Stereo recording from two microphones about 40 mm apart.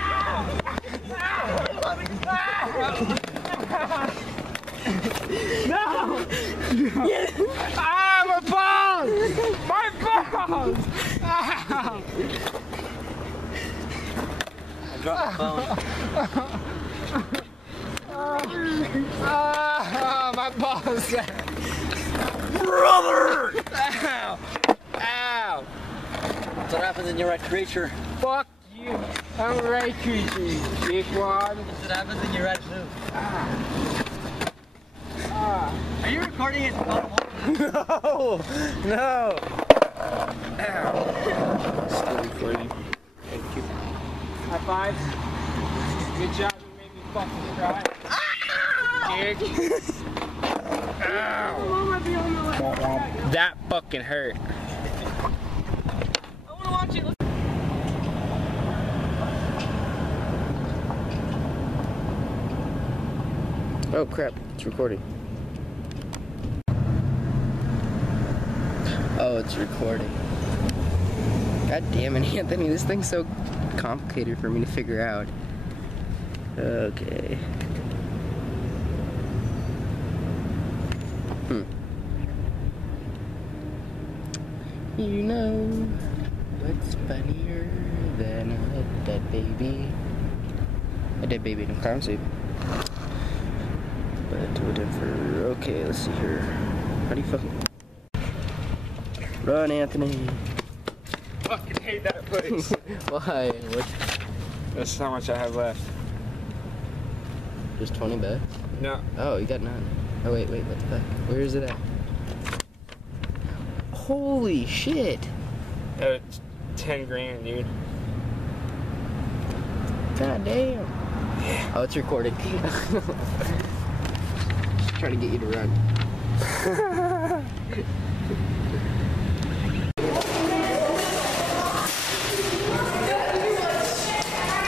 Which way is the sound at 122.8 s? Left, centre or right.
Left.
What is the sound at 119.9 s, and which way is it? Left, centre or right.
Speech, centre.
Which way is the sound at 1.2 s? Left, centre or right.
Centre.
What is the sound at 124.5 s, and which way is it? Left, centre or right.
Vehicle, centre.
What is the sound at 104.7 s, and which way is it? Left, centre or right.
Speech, centre.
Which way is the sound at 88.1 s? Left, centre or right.
Centre.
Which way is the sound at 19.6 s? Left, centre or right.
Centre.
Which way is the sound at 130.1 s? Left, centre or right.
Centre.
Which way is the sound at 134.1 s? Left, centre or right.
Centre.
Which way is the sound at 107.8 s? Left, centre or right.
Centre.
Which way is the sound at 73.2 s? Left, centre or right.
Centre.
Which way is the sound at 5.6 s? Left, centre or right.
Centre.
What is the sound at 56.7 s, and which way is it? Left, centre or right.
Boat, centre.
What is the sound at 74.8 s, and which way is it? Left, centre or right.
Speech, left.